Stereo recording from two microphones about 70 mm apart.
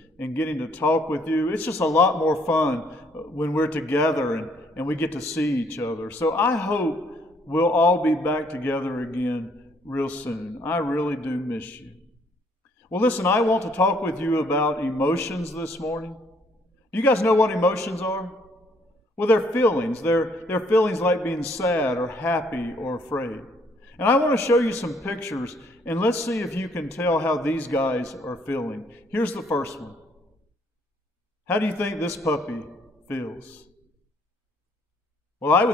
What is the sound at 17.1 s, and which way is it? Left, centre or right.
Speech, left.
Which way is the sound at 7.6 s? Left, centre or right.
Left.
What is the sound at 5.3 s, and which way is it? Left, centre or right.
Speech, left.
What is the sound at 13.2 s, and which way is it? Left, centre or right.
Speech, left.